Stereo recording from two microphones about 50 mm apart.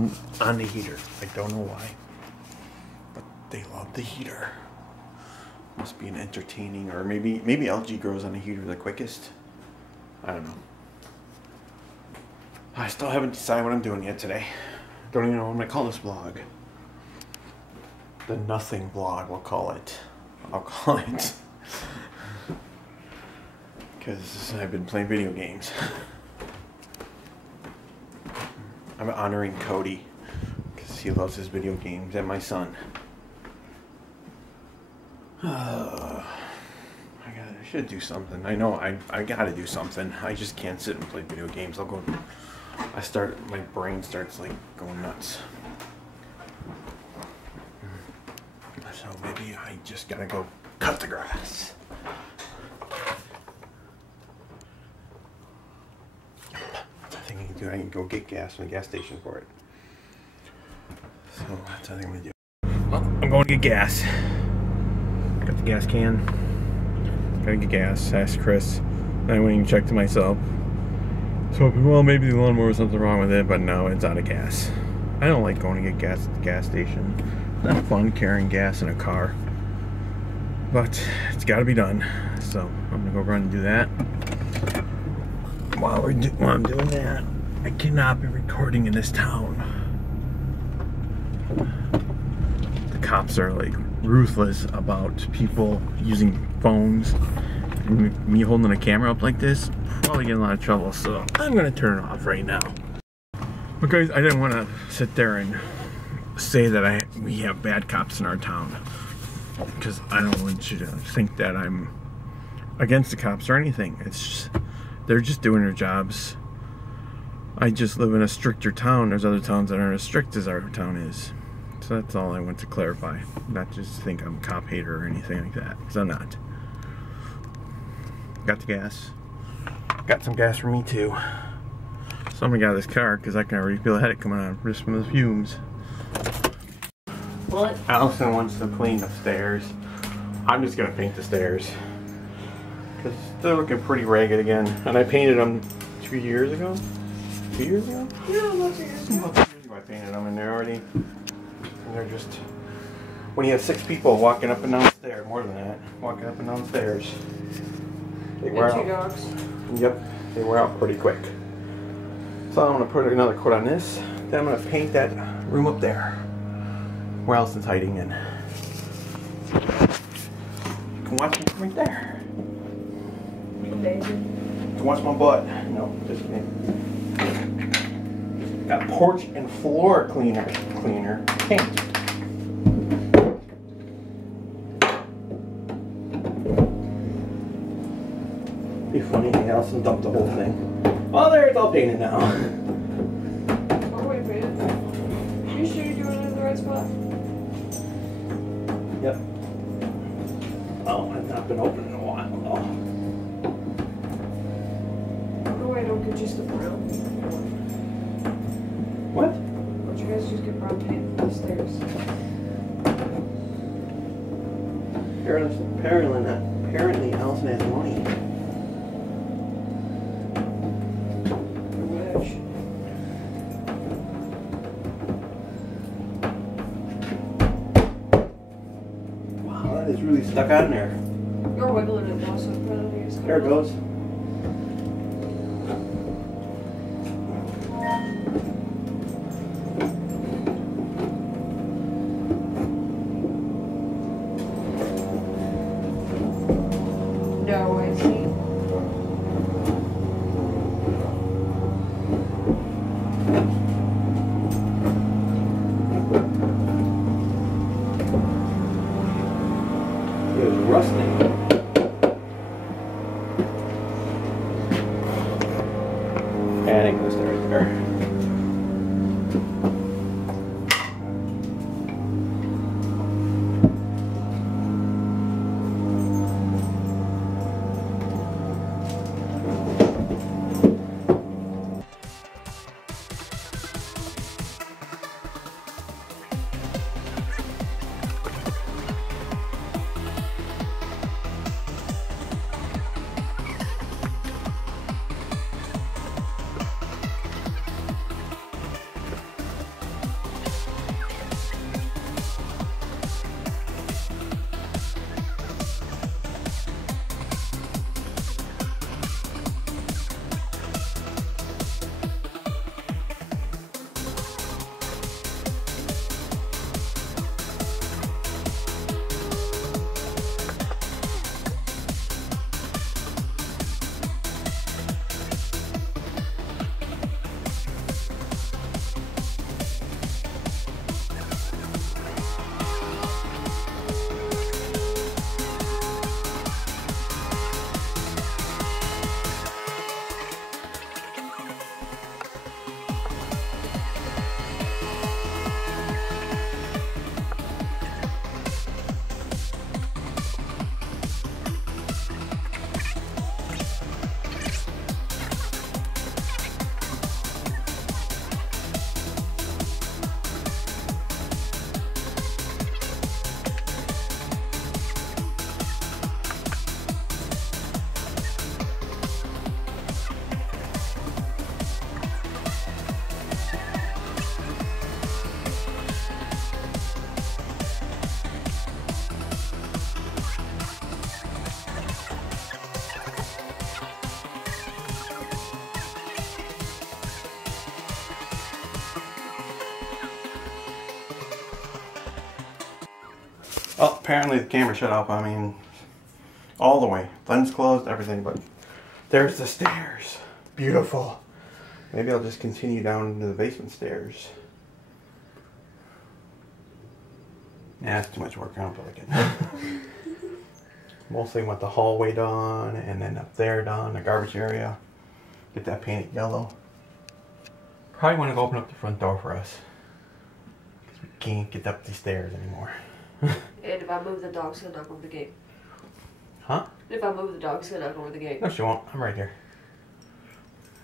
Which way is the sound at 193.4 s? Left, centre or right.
Centre.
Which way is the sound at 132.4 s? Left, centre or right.
Centre.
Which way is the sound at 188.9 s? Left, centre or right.
Centre.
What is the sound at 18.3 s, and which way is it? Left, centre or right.
Speech, centre.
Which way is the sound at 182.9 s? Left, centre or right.
Centre.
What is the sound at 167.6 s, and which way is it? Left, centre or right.
A man's voice, left.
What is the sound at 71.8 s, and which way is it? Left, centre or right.
Speech, centre.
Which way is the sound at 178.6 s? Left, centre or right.
Centre.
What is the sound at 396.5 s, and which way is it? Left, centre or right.
Speech, centre.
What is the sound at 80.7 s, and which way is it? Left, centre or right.
Speech, centre.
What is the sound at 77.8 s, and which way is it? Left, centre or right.
Speech, centre.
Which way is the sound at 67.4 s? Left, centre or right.
Centre.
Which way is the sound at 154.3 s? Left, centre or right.
Centre.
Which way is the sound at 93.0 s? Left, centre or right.
Centre.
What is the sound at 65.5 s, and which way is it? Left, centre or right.
Speech, left.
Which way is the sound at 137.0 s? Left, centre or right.
Centre.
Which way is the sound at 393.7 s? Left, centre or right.
Centre.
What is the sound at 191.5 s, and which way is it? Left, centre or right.
Speech, centre.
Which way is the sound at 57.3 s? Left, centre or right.
Centre.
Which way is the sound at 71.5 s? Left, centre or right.
Centre.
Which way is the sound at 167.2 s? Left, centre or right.
Left.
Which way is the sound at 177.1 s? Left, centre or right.
Centre.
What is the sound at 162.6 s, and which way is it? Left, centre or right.
Speech, left.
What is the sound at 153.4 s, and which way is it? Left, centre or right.
Speech, left.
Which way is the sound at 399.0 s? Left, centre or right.
Left.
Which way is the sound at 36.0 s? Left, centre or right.
Centre.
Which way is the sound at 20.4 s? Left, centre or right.
Centre.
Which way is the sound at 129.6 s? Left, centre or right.
Centre.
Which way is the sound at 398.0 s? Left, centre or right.
Left.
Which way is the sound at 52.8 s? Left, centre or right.
Right.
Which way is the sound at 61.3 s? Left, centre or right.
Centre.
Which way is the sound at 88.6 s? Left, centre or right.
Centre.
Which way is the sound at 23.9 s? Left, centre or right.
Centre.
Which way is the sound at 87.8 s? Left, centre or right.
Right.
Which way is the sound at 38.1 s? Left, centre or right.
Centre.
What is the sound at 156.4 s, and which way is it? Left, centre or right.
Speech, centre.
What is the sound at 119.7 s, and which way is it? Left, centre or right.
Speech, centre.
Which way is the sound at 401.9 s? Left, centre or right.
Left.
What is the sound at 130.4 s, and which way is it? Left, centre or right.
Speech, left.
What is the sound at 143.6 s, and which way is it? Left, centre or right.
Speech, centre.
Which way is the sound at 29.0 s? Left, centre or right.
Centre.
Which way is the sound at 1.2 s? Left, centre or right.
Centre.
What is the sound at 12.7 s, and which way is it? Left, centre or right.
Speech, centre.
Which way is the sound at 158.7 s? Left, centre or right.
Centre.